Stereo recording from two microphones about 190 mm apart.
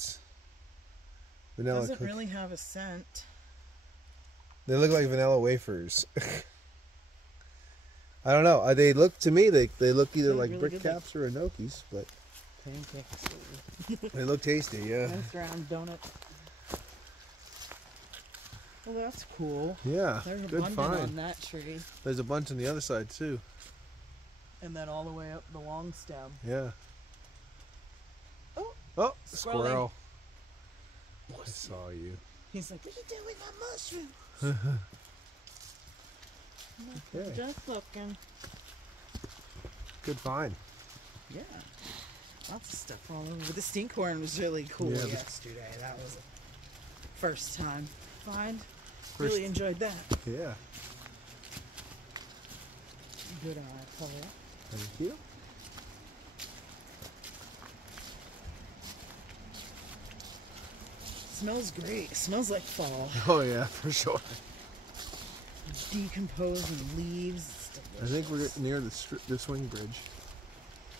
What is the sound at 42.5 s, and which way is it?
Speech, 45° right (ahead or behind).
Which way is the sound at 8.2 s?
10° right (ahead or behind).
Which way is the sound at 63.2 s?
20° right (ahead or behind).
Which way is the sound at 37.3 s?
45° right (ahead or behind).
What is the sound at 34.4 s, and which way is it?
Speech, 10° right (ahead or behind).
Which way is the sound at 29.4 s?
30° right (ahead or behind).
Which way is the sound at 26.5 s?
5° right (ahead or behind).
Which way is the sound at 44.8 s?
25° right (ahead or behind).